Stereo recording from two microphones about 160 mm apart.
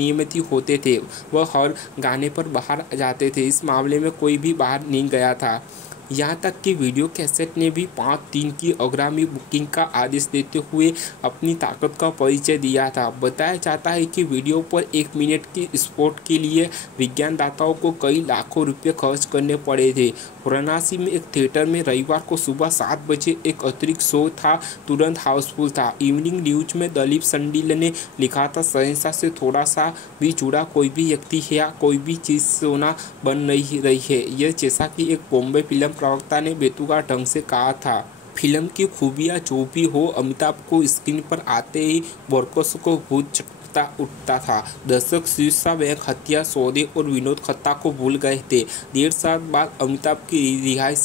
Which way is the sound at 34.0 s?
50° left (ahead or behind).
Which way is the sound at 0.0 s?
55° left (ahead or behind).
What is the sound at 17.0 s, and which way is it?
Speech, 50° left (ahead or behind).